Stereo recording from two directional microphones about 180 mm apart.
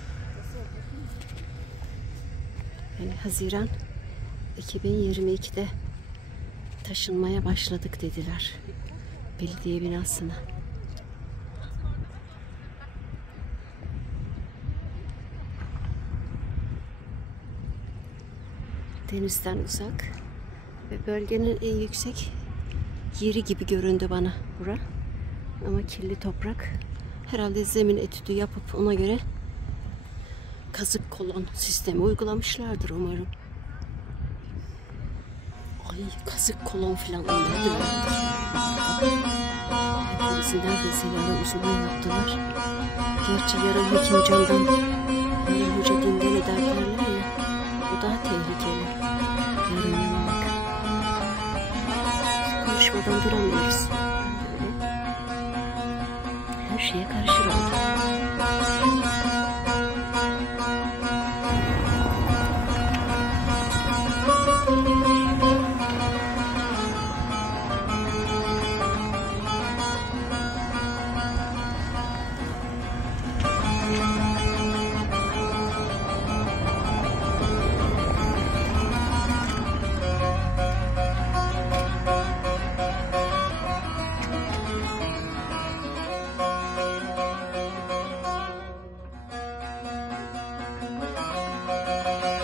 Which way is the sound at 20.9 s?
5° right (ahead or behind).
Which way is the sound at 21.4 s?
30° right (ahead or behind).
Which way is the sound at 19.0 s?
20° right (ahead or behind).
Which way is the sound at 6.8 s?
25° right (ahead or behind).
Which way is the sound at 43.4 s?
25° right (ahead or behind).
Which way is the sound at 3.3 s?
25° right (ahead or behind).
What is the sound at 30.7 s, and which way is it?
Speech, 30° right (ahead or behind).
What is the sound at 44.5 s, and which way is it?
Music, 25° right (ahead or behind).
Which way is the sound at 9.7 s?
30° right (ahead or behind).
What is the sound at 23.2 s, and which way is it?
Speech, 35° right (ahead or behind).